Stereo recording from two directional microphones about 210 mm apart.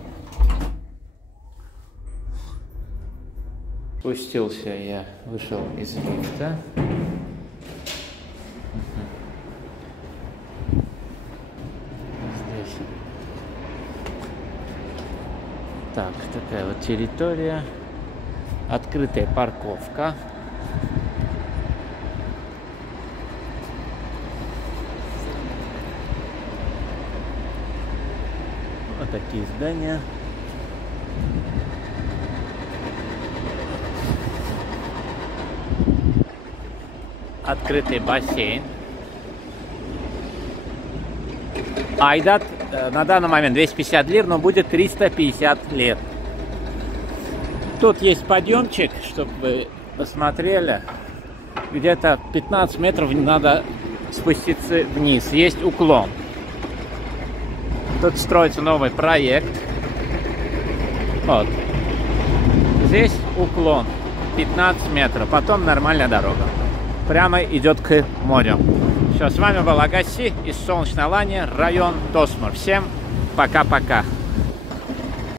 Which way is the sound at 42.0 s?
5° right (ahead or behind).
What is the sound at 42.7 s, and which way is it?
Speech, 15° left (ahead or behind).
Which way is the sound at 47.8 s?
25° right (ahead or behind).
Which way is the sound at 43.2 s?
5° left (ahead or behind).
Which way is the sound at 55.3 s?
5° right (ahead or behind).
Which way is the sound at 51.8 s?
10° right (ahead or behind).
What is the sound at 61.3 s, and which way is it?
Speech, 5° right (ahead or behind).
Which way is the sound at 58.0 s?
15° right (ahead or behind).